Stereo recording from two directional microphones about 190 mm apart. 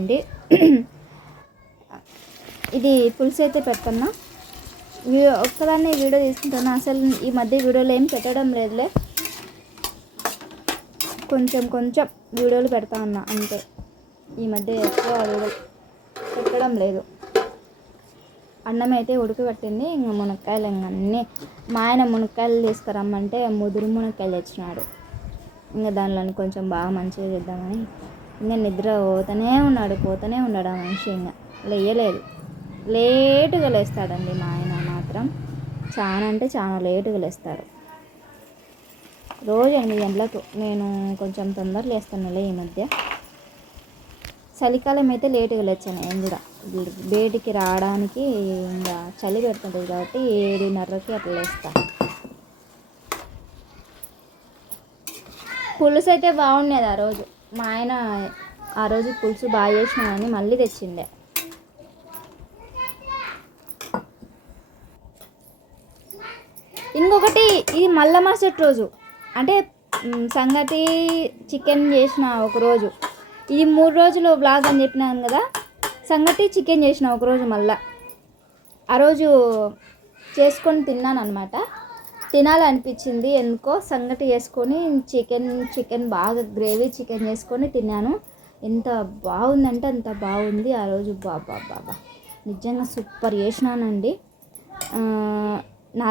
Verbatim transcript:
అండి. ఇది పులుసు అయితే పెడుతున్నా, ఒక్కదాన్ని వీడియో తీసుకుంటున్నా. అసలు ఈ మధ్య వీడియోలు ఏం పెట్టడం లేదులే, కొంచెం కొంచెం వీడియోలు పెడతా ఉన్నా అంతే. ఈ మధ్య ఎక్కువ వీడియోలు పెట్టడం లేదు. అన్నం అయితే ఉడకబెట్టింది. ఇంకా మునక్కాయలు అన్నీ మా ఆయన మునక్కాయలు తీసుకురమ్మంటే ముదురు మునక్కాయలు తెచ్చినాడు. ఇంకా దానిలో కొంచెం బాగా మంచిగా చేద్దామని ఇంకా నిద్ర పోతూనే ఉన్నాడు పోతూనే ఉన్నాడు ఆ మనిషి. ఇంకా లేయలేదు, లేటుగా లేస్తాడండి మా ఆయన మాత్రం. చాలా అంటే చాలా లేటుగా లేస్తాడు. రోజు ఎనిమిది గంటలకు, నేను కొంచెం తొందర లేస్తానులే ఈ మధ్య. చలికాలం అయితే లేటుగా లేచాను నేను కూడా, బయటికి రావడానికి ఇంకా చలి పెడుతుంటుంది కాబట్టి ఏడున్నరకి అట్లా లేస్తాను. పులుసు అయితే బాగుండేది ఆ రోజు. మా ఆయన ఆ రోజు పులుసు బాగా చేసినామని మళ్ళీ తెచ్చిండే. ఇంకొకటి, ఇది మల్ల మరుసటి రోజు అంటే సంగటి చికెన్ చేసిన ఒకరోజు, ఇది మూడు రోజులు బ్లాగ్ అని చెప్పినాను కదా. సంగటి చికెన్ చేసిన ఒకరోజు, మళ్ళా ఆ రోజు చేసుకొని తిన్నాను అనమాట. తినాలనిపించింది ఎందుకో, సంగటి చేసుకొని చికెన్ చికెన్ బాగా గ్రేవీ చికెన్ చేసుకొని తిన్నాను. ఎంత బాగుందంటే అంత బాగుంది ఆ రోజు. బాబా బాబా నిజంగా సూపర్ చేసినానండి.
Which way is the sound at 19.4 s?
15° right (ahead or behind).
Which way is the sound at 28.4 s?
15° right (ahead or behind).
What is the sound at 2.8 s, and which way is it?
Speech, 15° right (ahead or behind).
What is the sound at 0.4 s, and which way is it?
Speech, 15° right (ahead or behind).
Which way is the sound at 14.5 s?
25° right (ahead or behind).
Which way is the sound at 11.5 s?
20° right (ahead or behind).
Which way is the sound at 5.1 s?
20° right (ahead or behind).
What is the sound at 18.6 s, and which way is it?
Speech, 20° right (ahead or behind).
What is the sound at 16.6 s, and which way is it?
Speech, 25° right (ahead or behind).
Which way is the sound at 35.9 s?
15° right (ahead or behind).